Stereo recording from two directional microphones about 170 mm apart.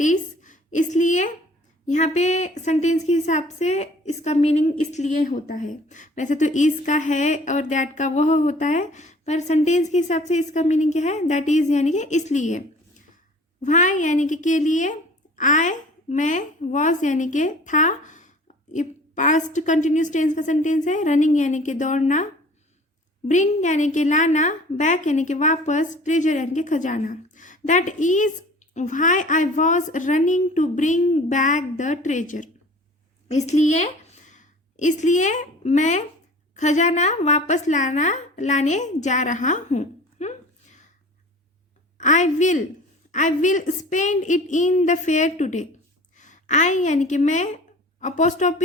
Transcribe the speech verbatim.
इस, इसलिए यहाँ पे सेंटेंस के हिसाब से इसका मीनिंग इसलिए होता है। वैसे तो इस का है और दैट का वह होता है, पर सेंटेंस के हिसाब से इसका मीनिंग क्या है, दैट इज यानी कि इसलिए, व्हाई यानी कि के लिए, आई मैं, वॉज यानी कि था, ये पास्ट कंटिन्यूस टेंस का सेंटेंस है, रनिंग यानी कि दौड़ना, ब्रिंग यानी कि लाना, बैक यानी कि वापस, ट्रेजर यानी कि खजाना। That is why I was running to bring back the treasure, इसलिए इसलिए मैं खजाना वापस लाना लाने जा रहा हूँ। I will I will spend it in the fair today, आई यानी कि मैं, अपोस्ट्रोफी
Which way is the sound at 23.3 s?
45° left (ahead or behind).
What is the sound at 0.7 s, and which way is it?
A woman's voice, 45° left (ahead or behind).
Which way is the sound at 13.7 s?
45° left (ahead or behind).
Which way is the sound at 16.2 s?
45° left (ahead or behind).